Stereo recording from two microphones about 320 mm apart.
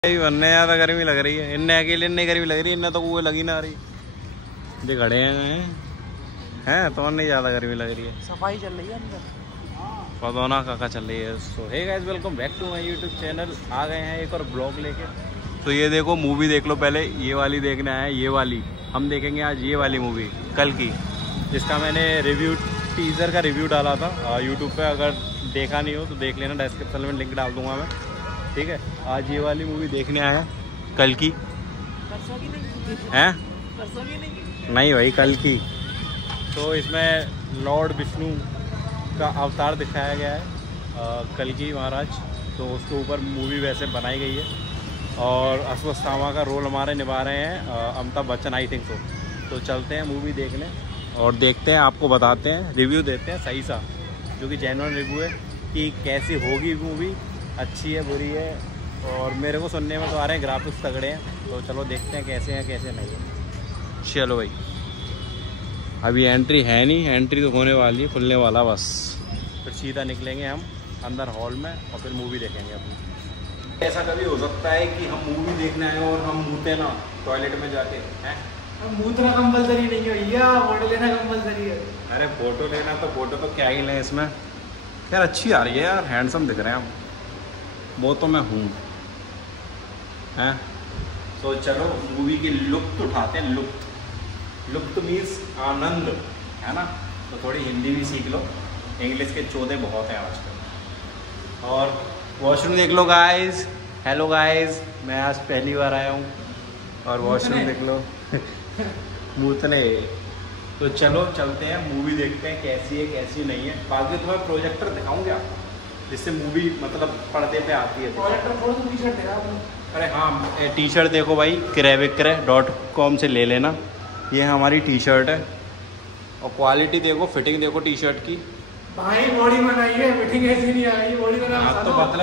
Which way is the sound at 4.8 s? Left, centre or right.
Centre.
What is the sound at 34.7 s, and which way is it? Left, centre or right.
Speech, centre.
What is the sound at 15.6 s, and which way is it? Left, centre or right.
Speech, centre.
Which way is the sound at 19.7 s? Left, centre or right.
Centre.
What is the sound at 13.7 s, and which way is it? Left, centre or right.
Speech, centre.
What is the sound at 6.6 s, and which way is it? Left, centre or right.
Speech, centre.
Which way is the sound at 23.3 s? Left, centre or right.
Centre.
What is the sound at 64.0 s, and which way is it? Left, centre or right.
Speech, centre.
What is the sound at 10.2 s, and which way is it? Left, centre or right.
Speech, centre.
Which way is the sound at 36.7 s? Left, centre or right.
Centre.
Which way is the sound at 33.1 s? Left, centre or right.
Centre.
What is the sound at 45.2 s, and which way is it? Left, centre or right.
Speech, centre.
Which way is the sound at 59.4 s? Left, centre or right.
Centre.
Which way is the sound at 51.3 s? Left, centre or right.
Centre.